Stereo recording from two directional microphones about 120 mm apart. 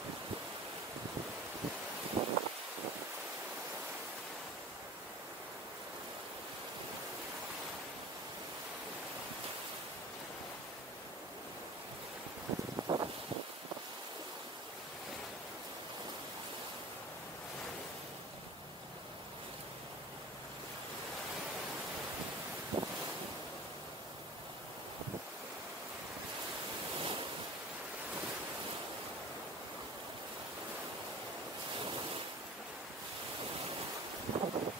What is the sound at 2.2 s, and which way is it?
Wind, 50° right (ahead or behind).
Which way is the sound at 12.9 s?
35° right (ahead or behind).